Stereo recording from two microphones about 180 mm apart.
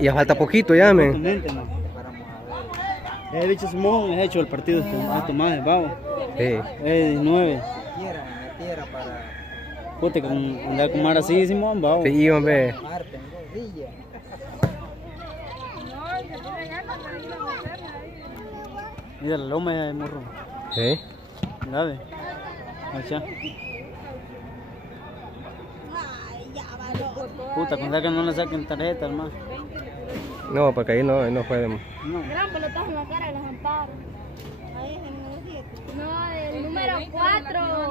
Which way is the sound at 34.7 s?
30° right (ahead or behind).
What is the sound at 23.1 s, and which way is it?
Speech, 30° left (ahead or behind).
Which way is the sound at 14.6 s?
15° left (ahead or behind).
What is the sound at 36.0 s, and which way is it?
Speech, 50° right (ahead or behind).